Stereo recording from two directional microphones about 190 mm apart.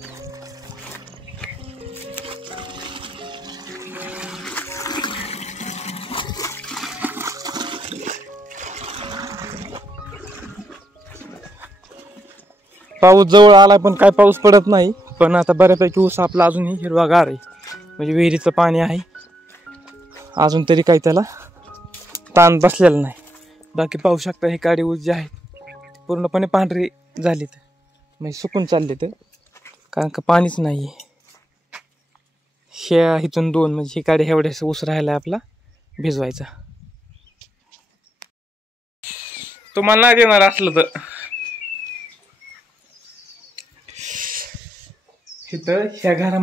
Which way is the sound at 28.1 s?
15° right (ahead or behind).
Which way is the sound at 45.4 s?
15° right (ahead or behind).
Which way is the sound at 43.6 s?
35° right (ahead or behind).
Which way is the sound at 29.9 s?
Centre (ahead or behind).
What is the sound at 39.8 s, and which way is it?
Speech, 10° right (ahead or behind).